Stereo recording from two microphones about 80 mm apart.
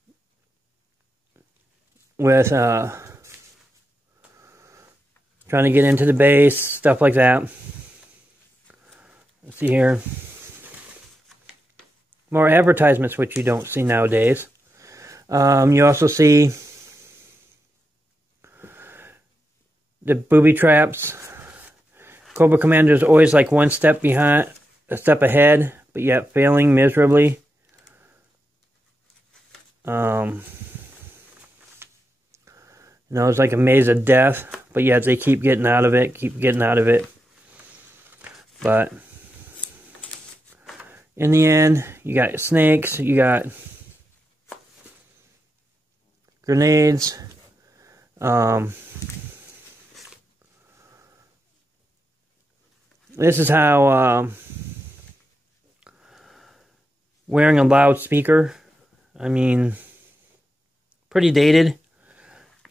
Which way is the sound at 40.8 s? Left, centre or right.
Right.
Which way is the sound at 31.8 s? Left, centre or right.
Right.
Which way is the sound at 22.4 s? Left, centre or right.
Right.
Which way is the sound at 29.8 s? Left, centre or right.
Right.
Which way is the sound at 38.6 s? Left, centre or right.
Right.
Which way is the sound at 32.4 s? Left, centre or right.
Right.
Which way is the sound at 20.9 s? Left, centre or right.
Right.